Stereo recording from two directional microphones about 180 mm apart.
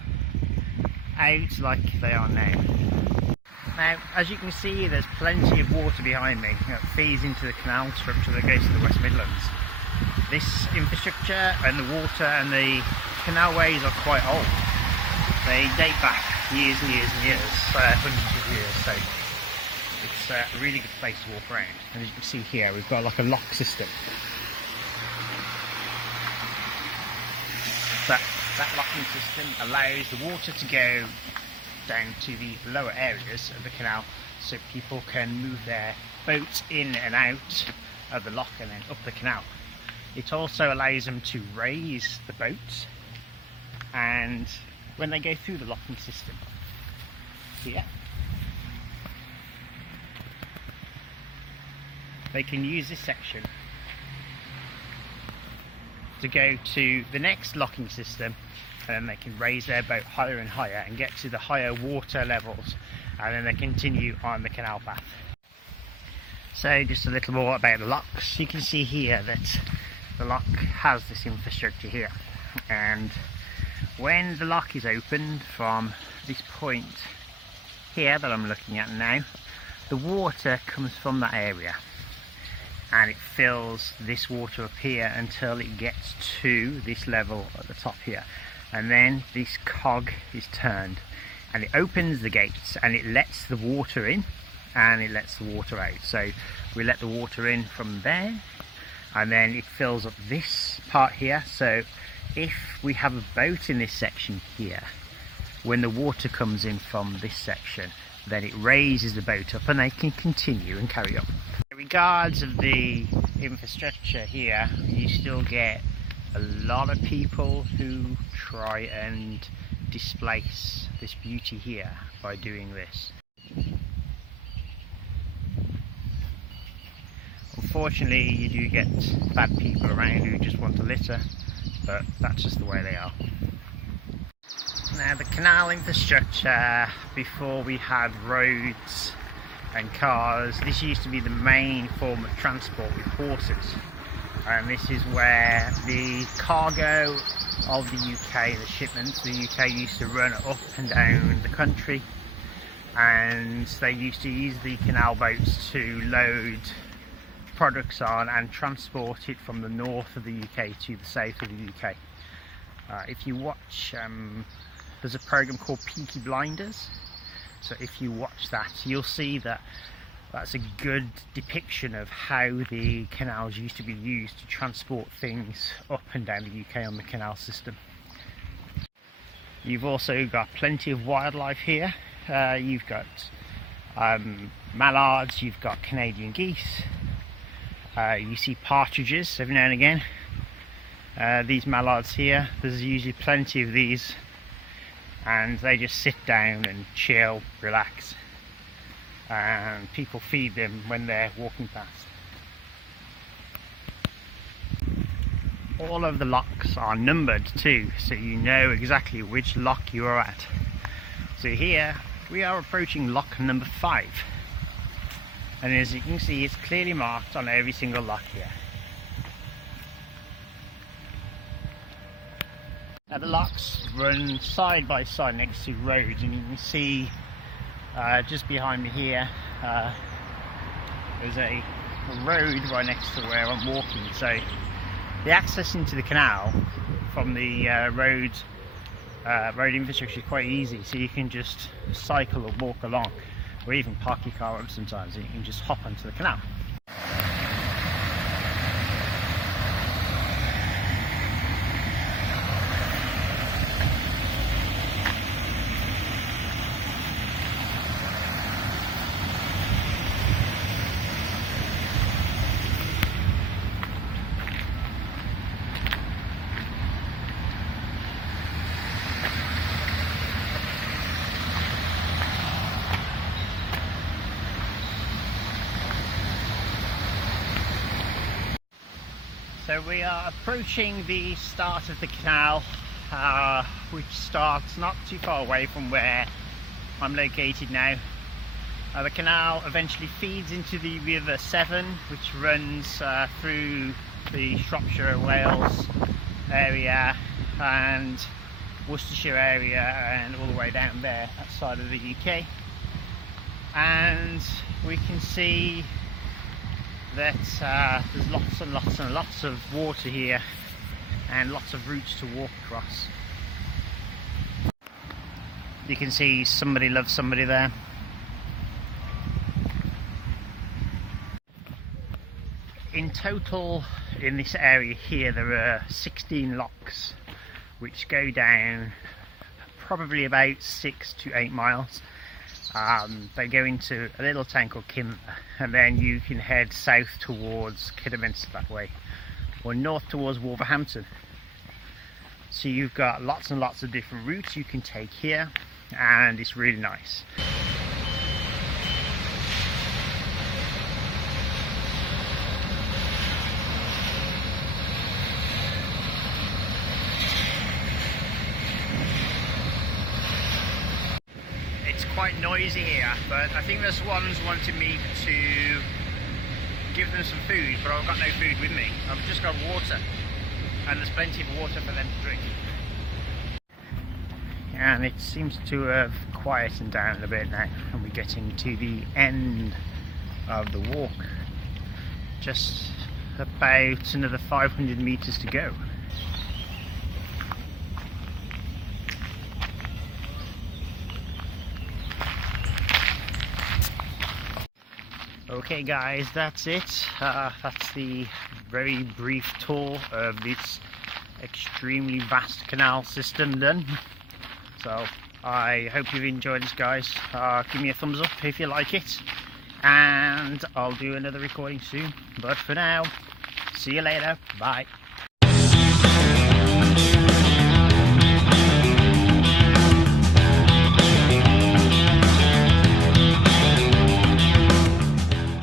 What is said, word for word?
out like they are now. Now, as you can see, there's plenty of water behind me that feeds into the canal structure that goes to the West Midlands. This infrastructure and the water and the canalways are quite old. They date back years and years and years, uh, hundreds of years, so it's uh, a really good place to walk around. And as you can see here, we've got like a lock system. That, that locking system allows the water to go down to the lower areas of the canal so people can move their boats in and out of the lock and then up the canal. It also allows them to raise the boats, and when they go through the locking system here, they can use this section to go to the next locking system, and then they can raise their boat higher and higher and get to the higher water levels, and then they continue on the canal path. So just a little more about the locks. You can see here that the lock has this infrastructure here, and when the lock is opened from this point here that I'm looking at now, the water comes from that area and it fills this water up here until it gets to this level at the top here, and then this cog is turned and it opens the gates and it lets the water in and it lets the water out. So we let the water in from there, and then it fills up this part here. So if we have a boat in this section here, when the water comes in from this section, then it raises the boat up and they can continue and carry on. In regards of the infrastructure here, you still get a lot of people who try and displace this beauty here by doing this. Unfortunately, you do get bad people around who just want to litter, but that's just the way they are. Now, the canal infrastructure, before we had roads and cars, this used to be the main form of transport with horses, and this is where the cargo of the U K, the shipments, the U K used to run up and down the country, and they used to use the canal boats to load products on and transport it from the north of the U K to the south of the U K. Uh, if you watch, um, there's a program called Peaky Blinders, so if you watch that, you'll see that that's a good depiction of how the canals used to be used to transport things up and down the U K on the canal system. You've also got plenty of wildlife here. Uh, you've got um, mallards, you've got Canadian geese, uh, you see partridges every now and again. Uh, these mallards here, there's usually plenty of these, and they just sit down and chill, relax, and people feed them when they're walking past. All of the locks are numbered too, so you know exactly which lock you are at. So here we are approaching lock number five, and as you can see, it's clearly marked on every single lock here. Now the Lux run side by side next to roads, and you can see uh, just behind me here uh, there's a, a road right next to where I'm walking. So the access into the canal from the uh, road uh, road infrastructure is quite easy, so you can just cycle or walk along, or even park your car up sometimes and you can just hop onto the canal. So we are approaching the start of the canal, uh, which starts not too far away from where I'm located now. Uh, the canal eventually feeds into the River Severn, which runs uh, through the Shropshire and Wales area and Worcestershire area and all the way down there, that side of the U K. And we can see that uh, there's lots and lots and lots of water here and lots of routes to walk across. You can see somebody loves somebody there. In total in this area here there are sixteen locks which go down probably about six to eight miles. Um, they go into a little town called Kinver, and then you can head south towards Kidderminster that way, or north towards Wolverhampton. So you've got lots and lots of different routes you can take here, and it's really nice. Quite noisy here, but I think this one's wanted me to give them some food, but I've got no food with me. I've just got water, and there's plenty of water for them to drink. And it seems to have quietened down a bit now, and we're getting to the end of the walk. Just about another five hundred meters to go. Okay guys, that's it. Uh, that's the very brief tour of this extremely vast canal system done. So I hope you've enjoyed this, guys. Uh, give me a thumbs up if you like it, and I'll do another recording soon. But for now, see you later. Bye.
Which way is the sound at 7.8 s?
Centre (ahead or behind).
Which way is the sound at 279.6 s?
10° right (ahead or behind).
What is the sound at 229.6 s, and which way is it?
Speech, 25° right (ahead or behind).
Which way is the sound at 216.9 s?
Centre (ahead or behind).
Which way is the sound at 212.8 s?
Centre (ahead or behind).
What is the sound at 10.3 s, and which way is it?
Speech, centre (ahead or behind).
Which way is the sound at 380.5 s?
5° left (ahead or behind).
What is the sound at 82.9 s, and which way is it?
Speech, 5° left (ahead or behind).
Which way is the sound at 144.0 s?
10° right (ahead or behind).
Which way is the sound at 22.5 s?
45° left (ahead or behind).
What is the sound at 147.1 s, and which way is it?
Bird, 20° right (ahead or behind).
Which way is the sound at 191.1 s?
5° right (ahead or behind).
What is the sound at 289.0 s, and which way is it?
Speech, 10° right (ahead or behind).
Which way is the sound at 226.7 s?
5° right (ahead or behind).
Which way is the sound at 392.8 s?
Centre (ahead or behind).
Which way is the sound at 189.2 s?
Centre (ahead or behind).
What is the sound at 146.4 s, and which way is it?
Speech, centre (ahead or behind).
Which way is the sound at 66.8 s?
15° left (ahead or behind).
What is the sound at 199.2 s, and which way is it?
Speech, 10° right (ahead or behind).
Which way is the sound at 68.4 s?
35° left (ahead or behind).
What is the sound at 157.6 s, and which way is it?
Speech, centre (ahead or behind).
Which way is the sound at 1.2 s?
15° right (ahead or behind).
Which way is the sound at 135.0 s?
5° right (ahead or behind).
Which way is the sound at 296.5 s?
10° right (ahead or behind).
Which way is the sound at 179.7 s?
5° right (ahead or behind).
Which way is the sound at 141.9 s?
Centre (ahead or behind).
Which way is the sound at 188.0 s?
5° right (ahead or behind).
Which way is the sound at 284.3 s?
5° right (ahead or behind).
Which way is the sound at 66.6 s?
5° left (ahead or behind).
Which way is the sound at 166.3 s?
Centre (ahead or behind).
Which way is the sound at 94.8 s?
15° left (ahead or behind).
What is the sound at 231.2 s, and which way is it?
Speech, 45° right (ahead or behind).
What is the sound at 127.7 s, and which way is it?
Speech, 10° right (ahead or behind).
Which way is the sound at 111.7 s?
5° right (ahead or behind).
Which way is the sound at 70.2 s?
Centre (ahead or behind).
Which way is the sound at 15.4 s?
Centre (ahead or behind).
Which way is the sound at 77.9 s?
10° left (ahead or behind).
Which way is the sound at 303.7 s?
10° right (ahead or behind).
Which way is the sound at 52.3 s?
45° right (ahead or behind).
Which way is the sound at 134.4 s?
15° left (ahead or behind).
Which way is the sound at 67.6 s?
Centre (ahead or behind).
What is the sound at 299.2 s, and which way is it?
Speech, 15° right (ahead or behind).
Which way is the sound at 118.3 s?
Centre (ahead or behind).